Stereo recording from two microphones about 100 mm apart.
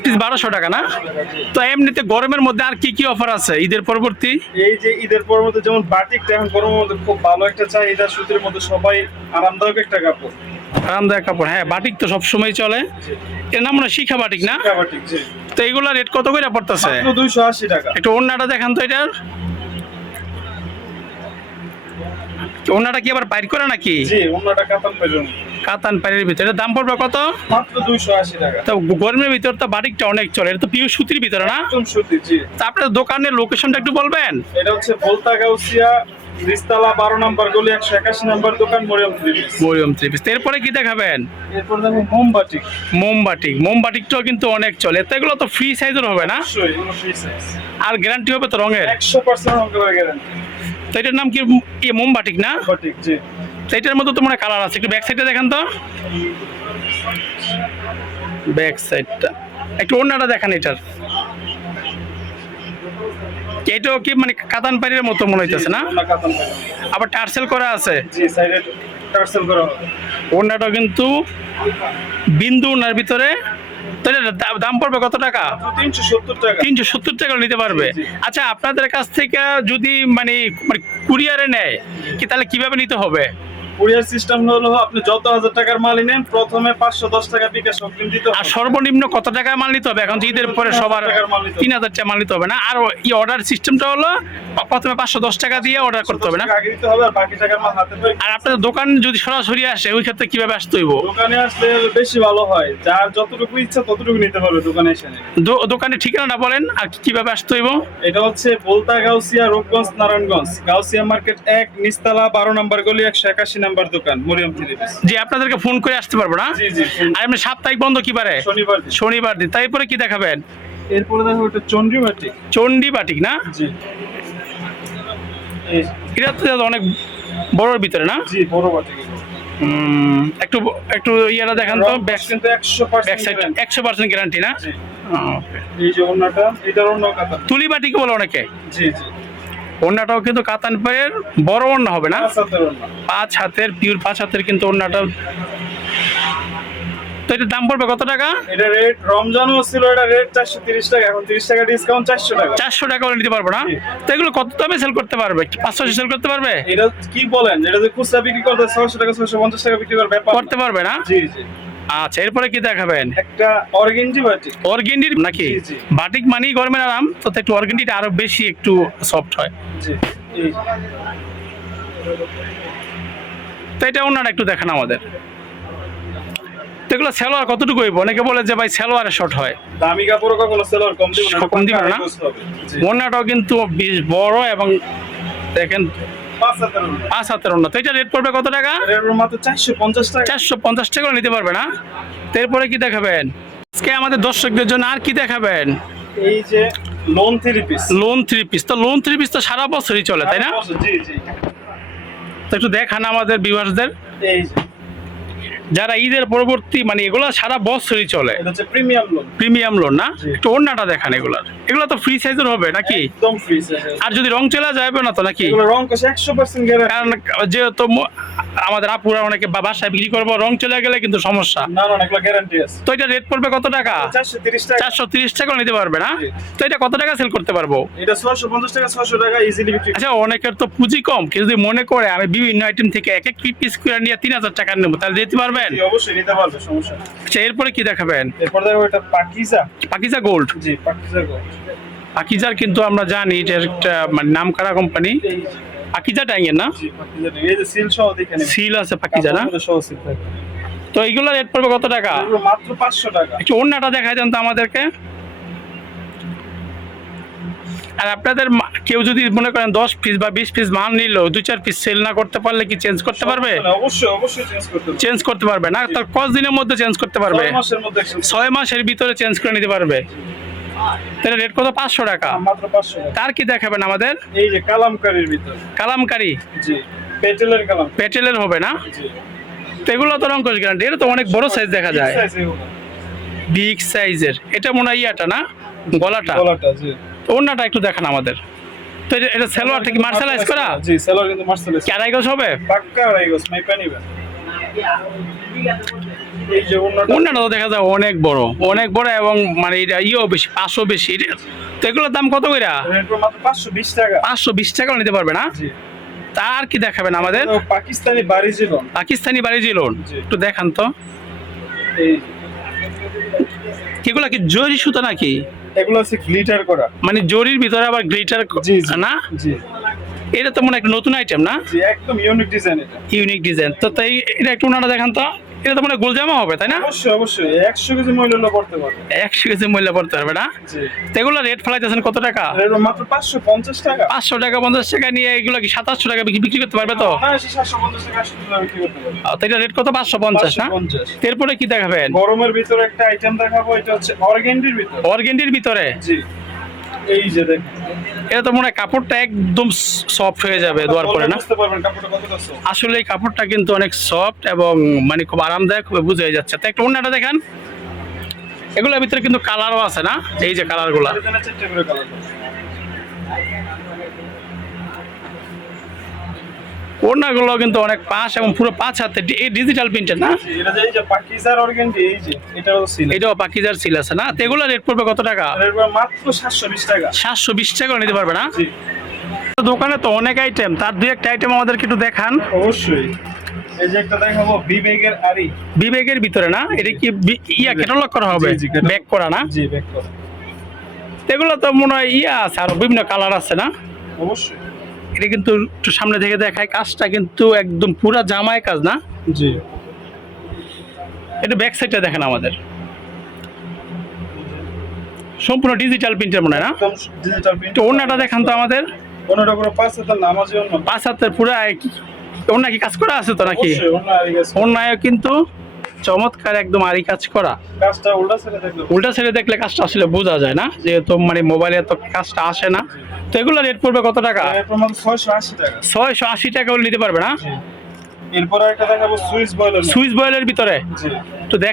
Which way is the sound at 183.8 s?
25° left (ahead or behind).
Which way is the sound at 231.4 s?
30° left (ahead or behind).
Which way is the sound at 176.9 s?
10° left (ahead or behind).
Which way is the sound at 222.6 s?
20° left (ahead or behind).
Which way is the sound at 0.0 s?
5° left (ahead or behind).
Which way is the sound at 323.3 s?
20° left (ahead or behind).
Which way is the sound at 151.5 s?
60° left (ahead or behind).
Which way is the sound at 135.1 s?
30° left (ahead or behind).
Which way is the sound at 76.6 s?
15° left (ahead or behind).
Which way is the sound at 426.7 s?
35° left (ahead or behind).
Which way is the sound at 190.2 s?
20° left (ahead or behind).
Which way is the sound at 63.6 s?
20° left (ahead or behind).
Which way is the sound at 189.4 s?
75° left (ahead or behind).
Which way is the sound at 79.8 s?
25° left (ahead or behind).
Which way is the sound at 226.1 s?
20° left (ahead or behind).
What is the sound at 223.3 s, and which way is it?
Speech, 5° left (ahead or behind).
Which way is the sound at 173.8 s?
Centre (ahead or behind).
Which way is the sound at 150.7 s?
70° left (ahead or behind).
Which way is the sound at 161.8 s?
5° left (ahead or behind).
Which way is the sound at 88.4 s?
15° left (ahead or behind).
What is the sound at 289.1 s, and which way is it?
A man's voice, 25° left (ahead or behind).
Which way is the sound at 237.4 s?
10° left (ahead or behind).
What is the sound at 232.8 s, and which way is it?
Speech, 5° left (ahead or behind).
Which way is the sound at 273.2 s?
30° left (ahead or behind).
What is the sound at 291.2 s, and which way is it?
Speech, 65° left (ahead or behind).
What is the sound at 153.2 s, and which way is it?
Speech, 5° left (ahead or behind).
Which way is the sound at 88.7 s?
5° left (ahead or behind).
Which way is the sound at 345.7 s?
5° left (ahead or behind).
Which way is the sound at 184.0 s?
Centre (ahead or behind).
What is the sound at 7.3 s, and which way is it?
Speech, 45° left (ahead or behind).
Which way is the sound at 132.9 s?
35° left (ahead or behind).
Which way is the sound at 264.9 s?
5° left (ahead or behind).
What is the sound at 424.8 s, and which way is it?
Speech, 60° left (ahead or behind).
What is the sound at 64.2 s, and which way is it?
A man's voice, 5° left (ahead or behind).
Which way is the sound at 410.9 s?
25° left (ahead or behind).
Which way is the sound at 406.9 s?
50° left (ahead or behind).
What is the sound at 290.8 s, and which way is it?
A man's voice, 50° left (ahead or behind).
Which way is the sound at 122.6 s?
5° left (ahead or behind).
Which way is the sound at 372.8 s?
5° left (ahead or behind).